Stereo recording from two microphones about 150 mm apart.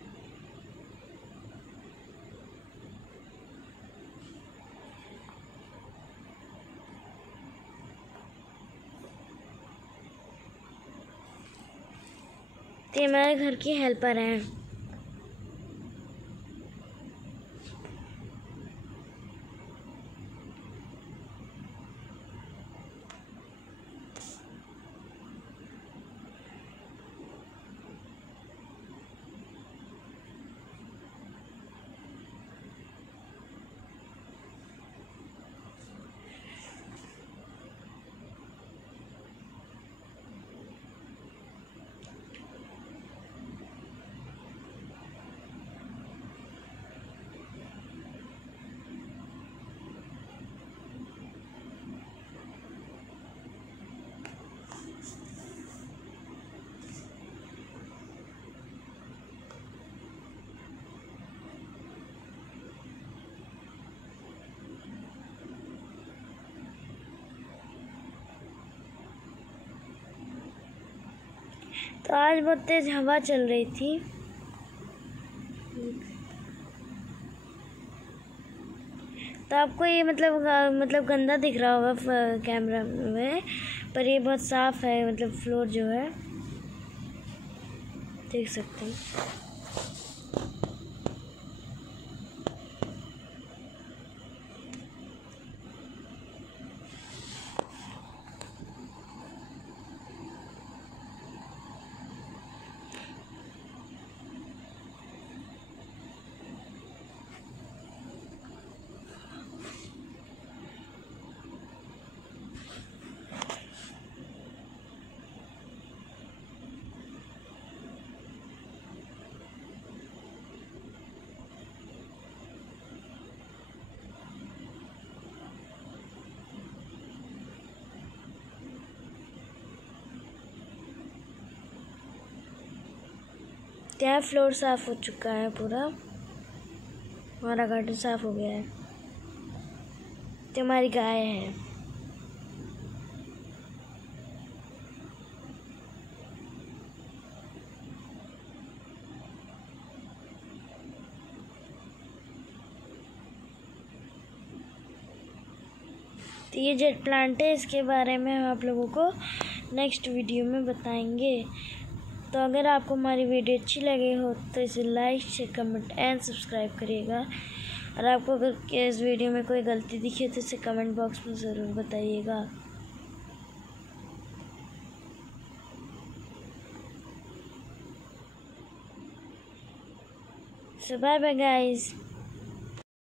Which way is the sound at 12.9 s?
Centre (ahead or behind).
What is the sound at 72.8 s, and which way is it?
Speech, 15° left (ahead or behind).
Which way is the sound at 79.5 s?
10° left (ahead or behind).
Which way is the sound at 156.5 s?
Centre (ahead or behind).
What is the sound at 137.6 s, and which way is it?
A woman's voice, 5° left (ahead or behind).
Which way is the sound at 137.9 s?
20° right (ahead or behind).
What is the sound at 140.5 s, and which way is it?
A woman's voice, 5° left (ahead or behind).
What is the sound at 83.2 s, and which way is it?
A woman's voice, 10° left (ahead or behind).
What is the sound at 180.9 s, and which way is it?
A woman's voice, 5° left (ahead or behind).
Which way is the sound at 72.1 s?
10° left (ahead or behind).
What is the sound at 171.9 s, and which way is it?
A woman's voice, centre (ahead or behind).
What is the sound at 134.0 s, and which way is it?
A woman's voice, 10° left (ahead or behind).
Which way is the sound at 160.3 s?
Centre (ahead or behind).